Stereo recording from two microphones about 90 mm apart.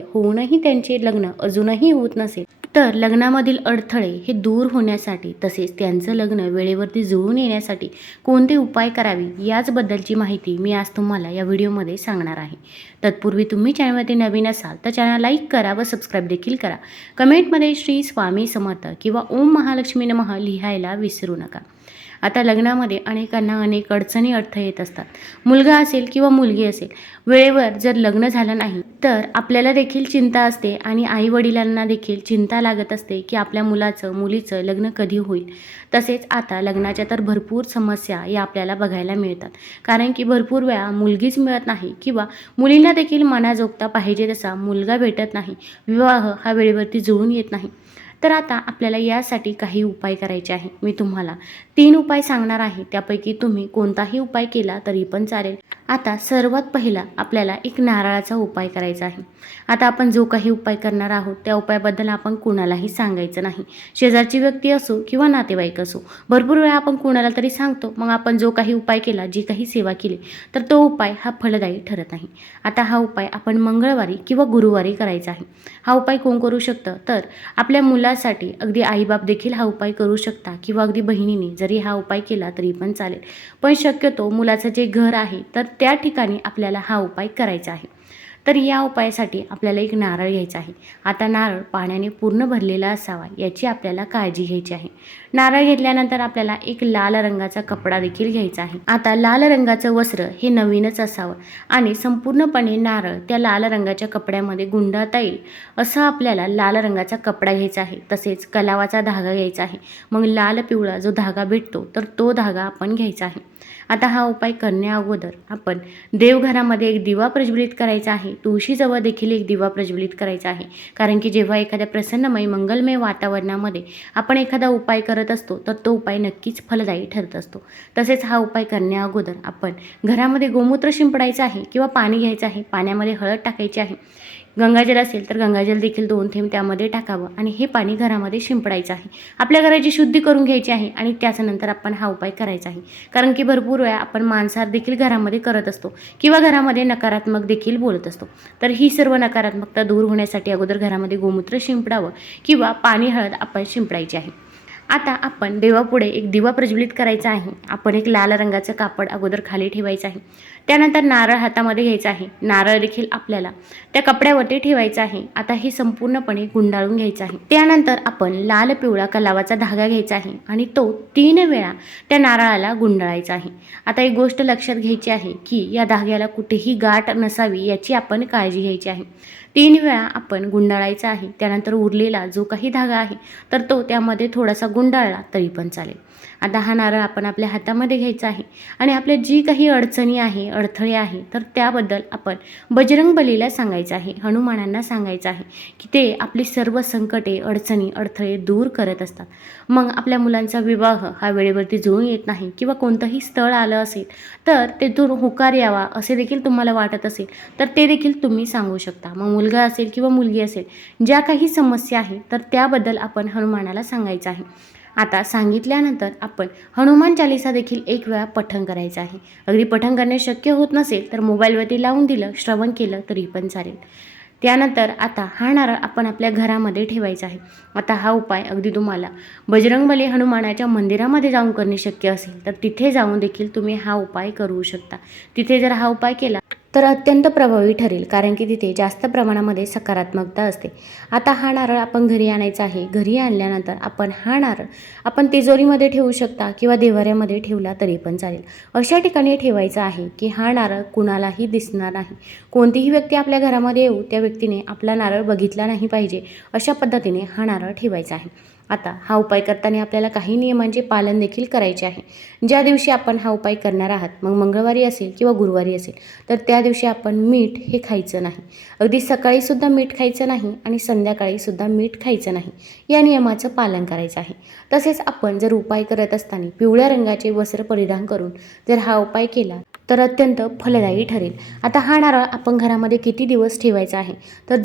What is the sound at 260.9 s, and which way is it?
A woman's voice, 45° right (ahead or behind).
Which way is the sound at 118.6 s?
20° right (ahead or behind).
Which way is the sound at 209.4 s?
20° right (ahead or behind).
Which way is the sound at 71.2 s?
20° right (ahead or behind).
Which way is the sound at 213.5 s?
25° right (ahead or behind).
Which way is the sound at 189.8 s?
25° right (ahead or behind).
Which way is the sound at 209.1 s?
10° right (ahead or behind).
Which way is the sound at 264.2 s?
35° right (ahead or behind).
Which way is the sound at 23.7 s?
15° right (ahead or behind).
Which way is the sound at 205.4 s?
25° right (ahead or behind).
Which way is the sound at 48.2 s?
25° right (ahead or behind).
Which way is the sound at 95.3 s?
25° right (ahead or behind).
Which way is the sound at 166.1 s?
20° right (ahead or behind).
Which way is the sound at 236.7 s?
35° right (ahead or behind).